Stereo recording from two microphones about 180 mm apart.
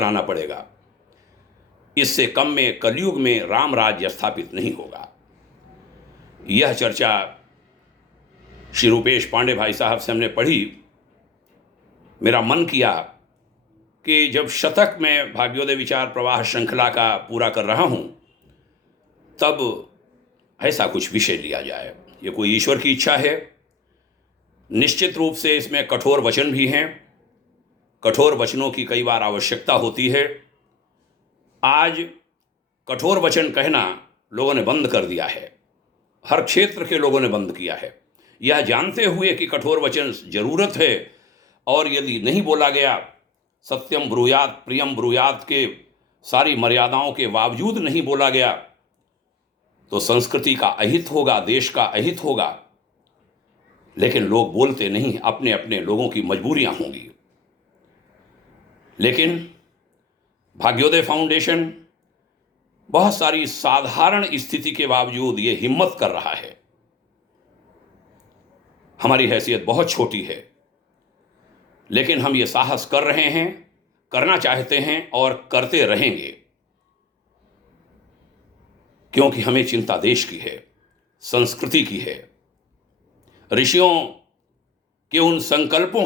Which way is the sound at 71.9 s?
20° right (ahead or behind).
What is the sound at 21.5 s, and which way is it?
Speech, 15° right (ahead or behind).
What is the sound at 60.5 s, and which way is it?
Speech, 20° right (ahead or behind).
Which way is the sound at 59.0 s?
20° right (ahead or behind).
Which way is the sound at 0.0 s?
20° right (ahead or behind).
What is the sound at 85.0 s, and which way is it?
Speech, 20° right (ahead or behind).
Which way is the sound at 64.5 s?
20° right (ahead or behind).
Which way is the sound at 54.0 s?
20° right (ahead or behind).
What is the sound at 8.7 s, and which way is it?
Speech, 20° right (ahead or behind).